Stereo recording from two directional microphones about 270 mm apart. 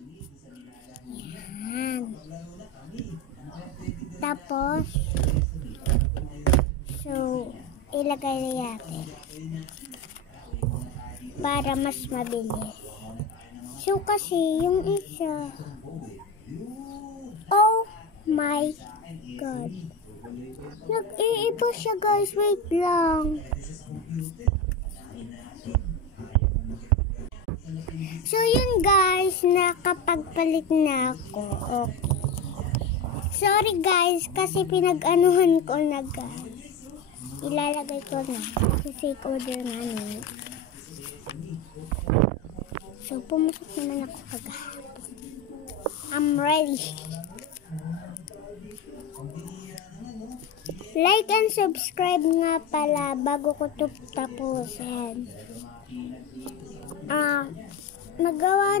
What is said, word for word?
Yan. Tapos, so, ilagay natin para mas mabilis. So, kasi yung isa, oh my God. Nag-iiba siya, guys. Wait lang. So, yun guys, nakapagpalit na ako. Okay. Sorry guys, kasi pinag-anuhan ko na guys. Ilalagay ko na. Sa fake order nga nyo. So, pumusok naman ako kagahapon. I'm ready. Like and subscribe nga pala bago ko ito tapusin. Ah, uh, magawa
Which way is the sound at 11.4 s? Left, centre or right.
Left.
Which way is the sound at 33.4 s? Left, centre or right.
Left.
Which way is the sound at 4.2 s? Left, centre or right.
Left.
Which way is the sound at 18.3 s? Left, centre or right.
Centre.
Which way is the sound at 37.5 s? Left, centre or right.
Left.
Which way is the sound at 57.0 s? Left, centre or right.
Left.